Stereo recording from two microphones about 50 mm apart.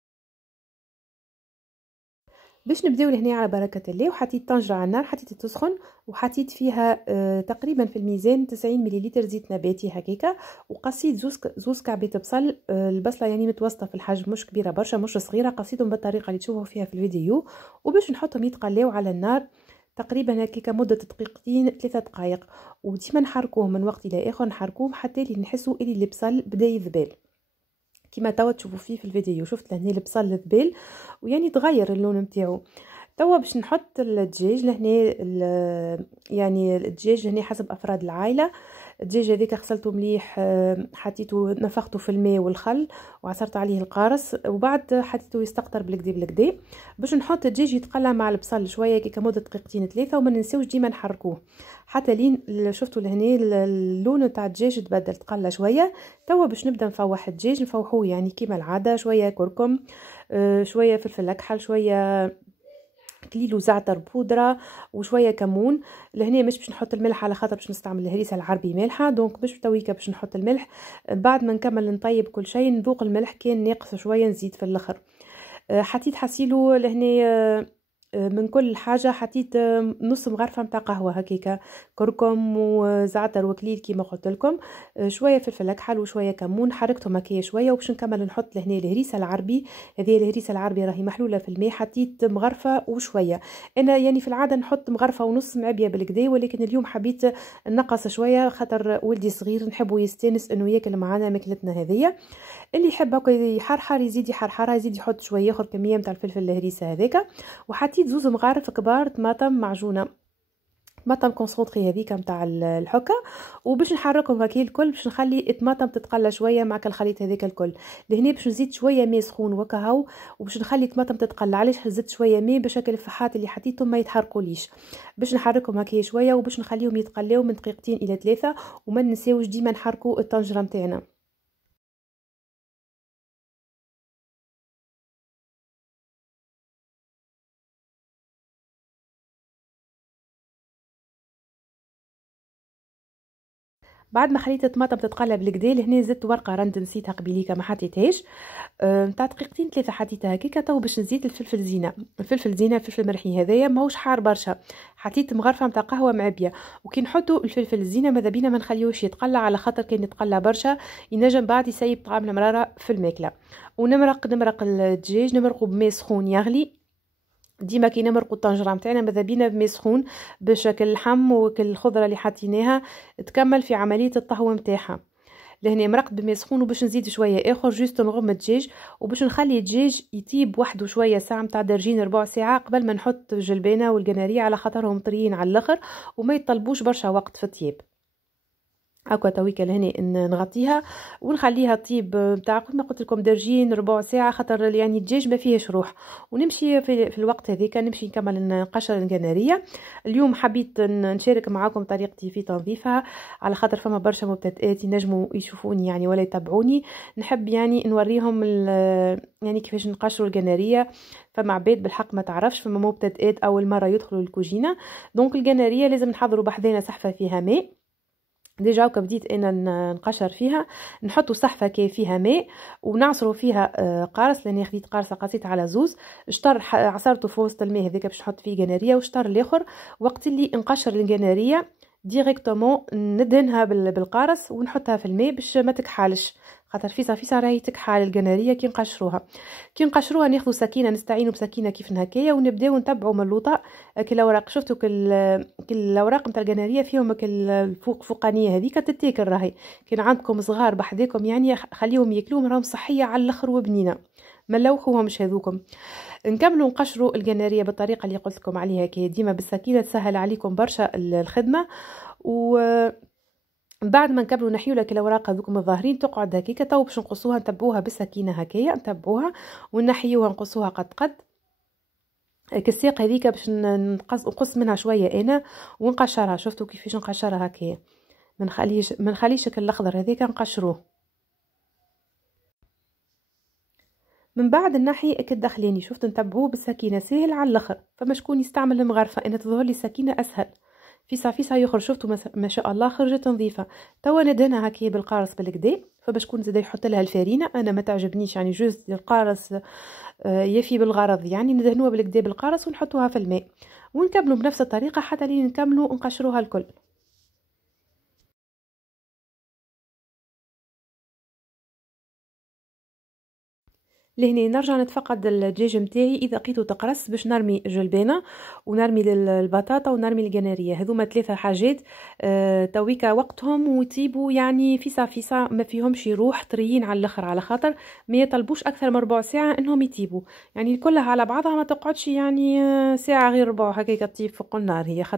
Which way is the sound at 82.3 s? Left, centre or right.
Right.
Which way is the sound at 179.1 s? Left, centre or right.
Right.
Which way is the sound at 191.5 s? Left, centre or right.
Right.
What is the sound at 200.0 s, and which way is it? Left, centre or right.
Speech, right.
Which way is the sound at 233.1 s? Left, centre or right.
Right.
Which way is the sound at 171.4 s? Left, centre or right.
Right.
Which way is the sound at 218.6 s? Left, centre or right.
Right.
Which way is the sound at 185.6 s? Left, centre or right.
Right.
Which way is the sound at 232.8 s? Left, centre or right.
Centre.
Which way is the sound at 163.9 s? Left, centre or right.
Right.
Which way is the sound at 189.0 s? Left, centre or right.
Right.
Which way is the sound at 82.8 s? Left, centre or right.
Right.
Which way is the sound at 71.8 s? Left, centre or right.
Right.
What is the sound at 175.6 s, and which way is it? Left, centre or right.
Speech, right.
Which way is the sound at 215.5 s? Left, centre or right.
Right.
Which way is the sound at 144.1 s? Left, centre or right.
Right.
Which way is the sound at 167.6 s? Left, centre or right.
Right.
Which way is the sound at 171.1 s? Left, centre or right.
Centre.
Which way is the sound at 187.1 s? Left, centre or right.
Right.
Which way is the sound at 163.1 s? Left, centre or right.
Right.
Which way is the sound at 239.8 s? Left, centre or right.
Right.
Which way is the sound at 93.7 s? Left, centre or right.
Right.